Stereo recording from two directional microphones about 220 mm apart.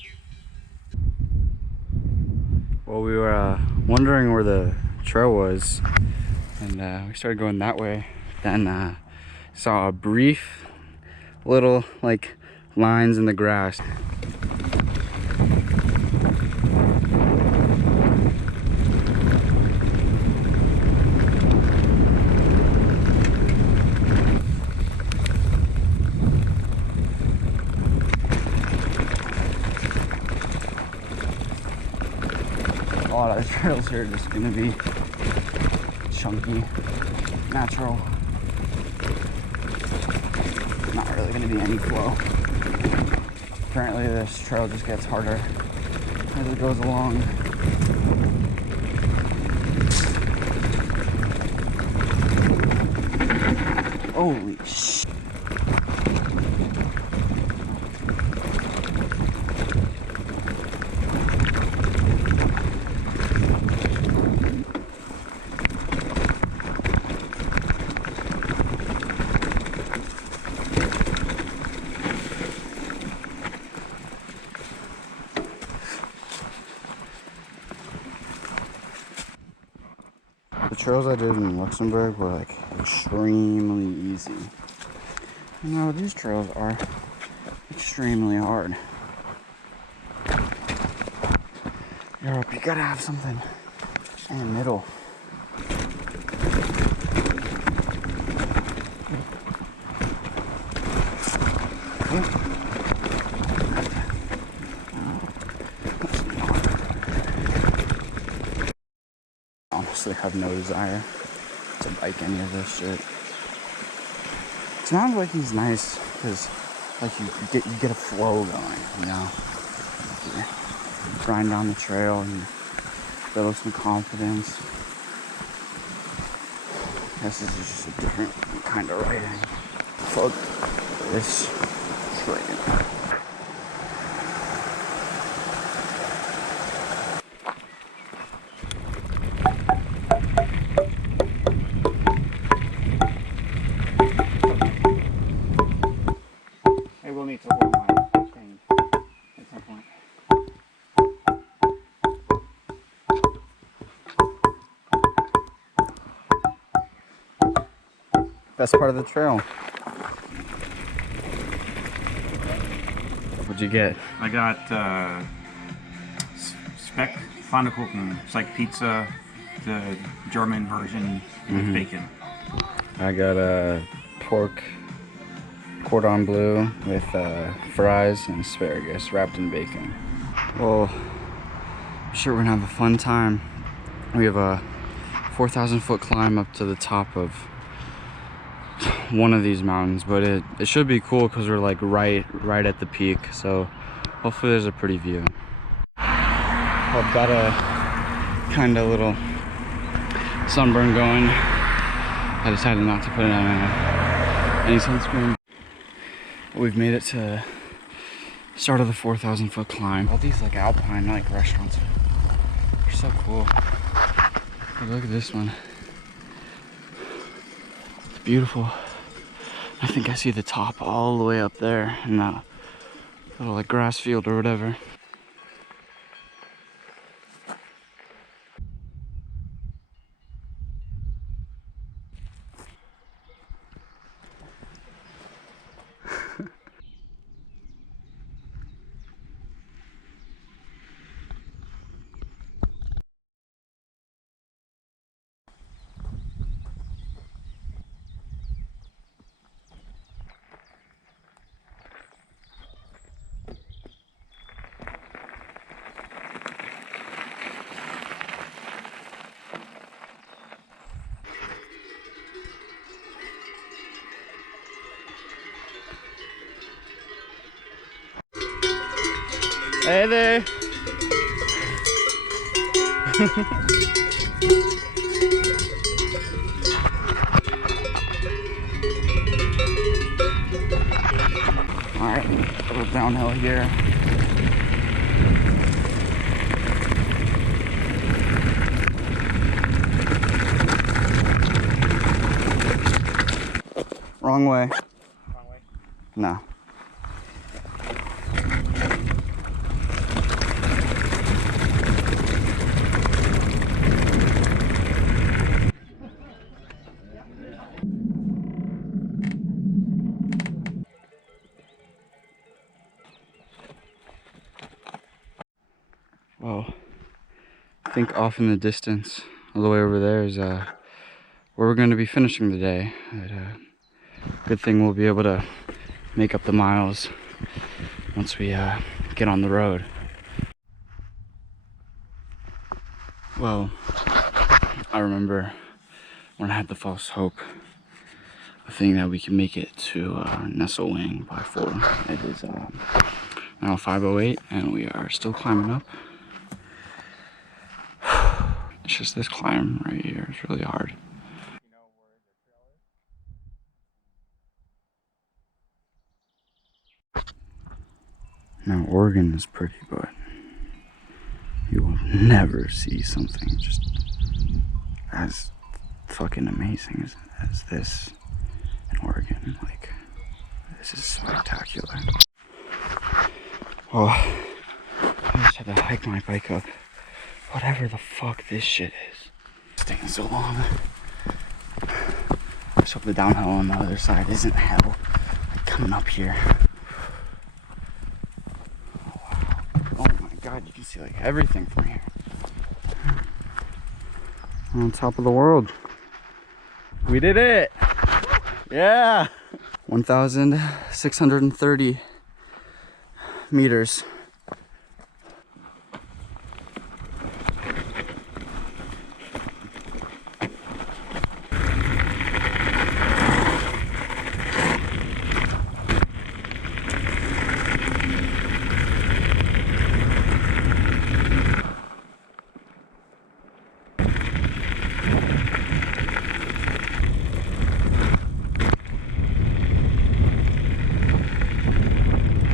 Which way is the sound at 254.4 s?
10° left (ahead or behind).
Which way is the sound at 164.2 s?
Centre (ahead or behind).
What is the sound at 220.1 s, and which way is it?
Speech, centre (ahead or behind).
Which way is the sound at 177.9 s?
Centre (ahead or behind).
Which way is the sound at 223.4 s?
15° left (ahead or behind).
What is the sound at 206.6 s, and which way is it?
Speech, 5° left (ahead or behind).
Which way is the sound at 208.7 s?
5° left (ahead or behind).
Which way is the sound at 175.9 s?
15° left (ahead or behind).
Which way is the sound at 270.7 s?
15° left (ahead or behind).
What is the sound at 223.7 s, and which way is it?
Speech, 5° left (ahead or behind).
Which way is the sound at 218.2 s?
25° right (ahead or behind).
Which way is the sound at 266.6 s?
20° right (ahead or behind).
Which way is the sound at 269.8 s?
Centre (ahead or behind).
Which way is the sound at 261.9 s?
50° left (ahead or behind).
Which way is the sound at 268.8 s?
15° left (ahead or behind).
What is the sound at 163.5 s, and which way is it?
Speech, 20° left (ahead or behind).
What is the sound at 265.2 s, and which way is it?
Music, centre (ahead or behind).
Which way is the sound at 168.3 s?
Centre (ahead or behind).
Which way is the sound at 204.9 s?
Centre (ahead or behind).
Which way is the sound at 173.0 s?
20° left (ahead or behind).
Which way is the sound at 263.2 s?
40° left (ahead or behind).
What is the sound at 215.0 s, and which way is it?
Speech, centre (ahead or behind).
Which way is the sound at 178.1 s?
20° left (ahead or behind).